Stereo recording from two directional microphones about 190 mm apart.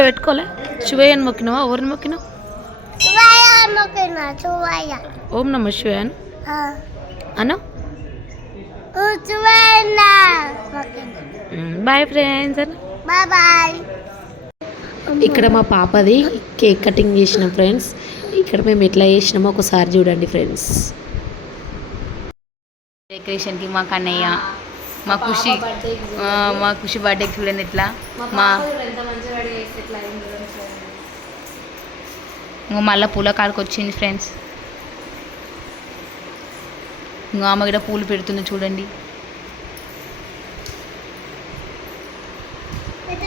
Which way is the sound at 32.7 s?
Centre (ahead or behind).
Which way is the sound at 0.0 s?
10° right (ahead or behind).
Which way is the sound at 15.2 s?
40° left (ahead or behind).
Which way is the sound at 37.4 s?
5° left (ahead or behind).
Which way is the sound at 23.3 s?
10° right (ahead or behind).